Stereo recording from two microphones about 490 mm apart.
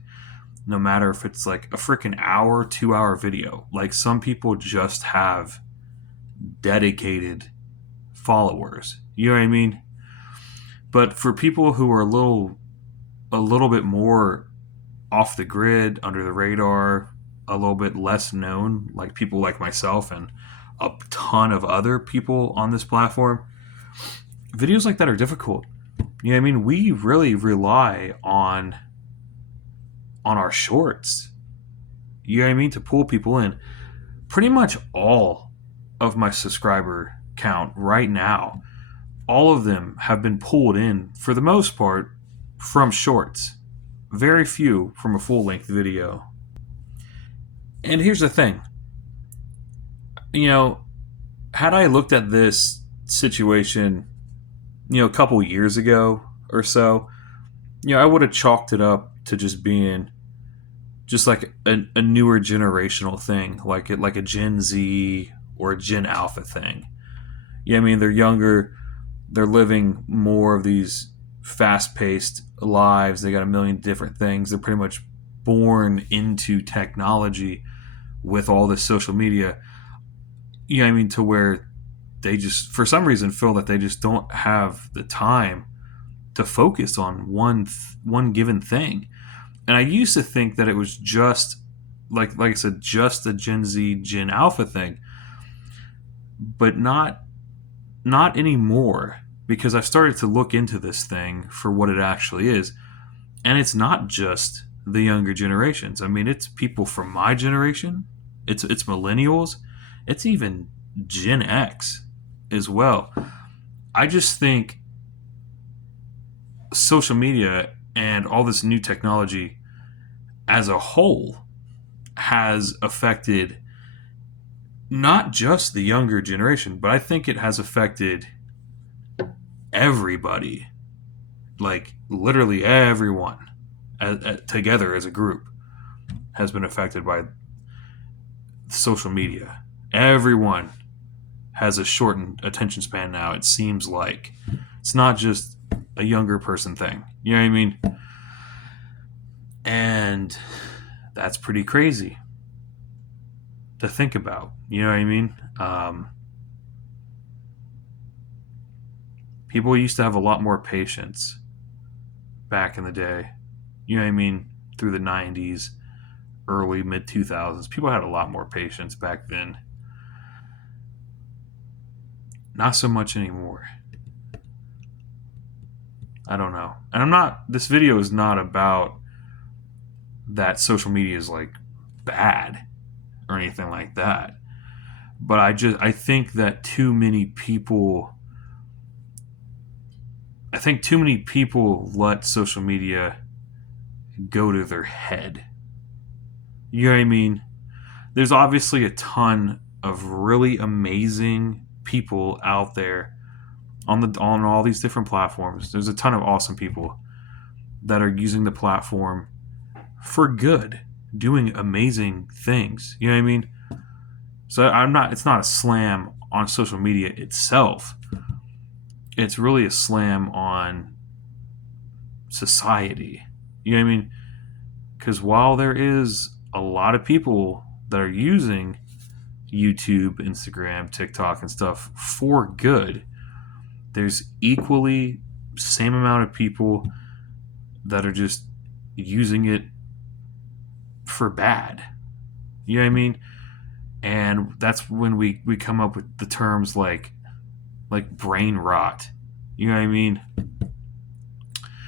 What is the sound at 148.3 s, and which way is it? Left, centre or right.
Gasp, right.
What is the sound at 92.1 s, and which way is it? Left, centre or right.
Speech, right.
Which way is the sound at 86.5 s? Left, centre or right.
Right.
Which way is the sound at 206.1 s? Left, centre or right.
Right.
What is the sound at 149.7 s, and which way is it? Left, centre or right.
Gasp, right.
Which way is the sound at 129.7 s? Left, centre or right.
Right.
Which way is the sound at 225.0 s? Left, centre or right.
Right.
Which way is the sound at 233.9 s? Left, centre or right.
Right.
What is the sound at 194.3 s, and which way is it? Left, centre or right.
Speech, right.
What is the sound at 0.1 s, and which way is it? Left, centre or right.
Speech, right.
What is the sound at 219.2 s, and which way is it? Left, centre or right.
Speech, right.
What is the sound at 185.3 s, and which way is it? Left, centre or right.
Speech, right.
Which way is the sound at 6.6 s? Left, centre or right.
Right.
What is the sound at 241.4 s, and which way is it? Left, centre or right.
Speech, right.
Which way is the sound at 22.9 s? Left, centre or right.
Right.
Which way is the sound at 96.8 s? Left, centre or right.
Right.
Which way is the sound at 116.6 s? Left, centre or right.
Right.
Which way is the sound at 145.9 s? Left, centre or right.
Right.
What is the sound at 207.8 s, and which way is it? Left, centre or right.
Speech, right.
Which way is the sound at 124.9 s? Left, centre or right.
Right.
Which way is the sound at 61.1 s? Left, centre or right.
Right.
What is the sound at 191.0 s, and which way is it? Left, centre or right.
Speech, right.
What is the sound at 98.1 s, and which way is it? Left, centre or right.
Speech, right.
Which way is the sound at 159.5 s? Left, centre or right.
Right.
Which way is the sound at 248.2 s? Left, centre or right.
Right.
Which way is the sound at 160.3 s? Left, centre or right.
Right.